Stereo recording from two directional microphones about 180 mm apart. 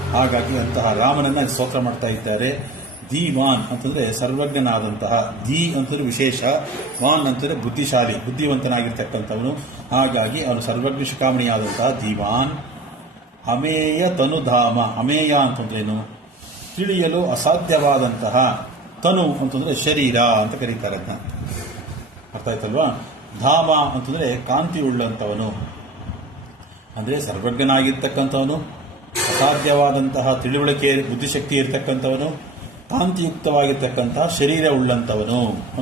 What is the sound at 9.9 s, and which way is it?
Mantra, 45° right (ahead or behind).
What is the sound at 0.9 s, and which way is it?
Mantra, 45° right (ahead or behind).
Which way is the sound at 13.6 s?
45° right (ahead or behind).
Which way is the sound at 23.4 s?
45° right (ahead or behind).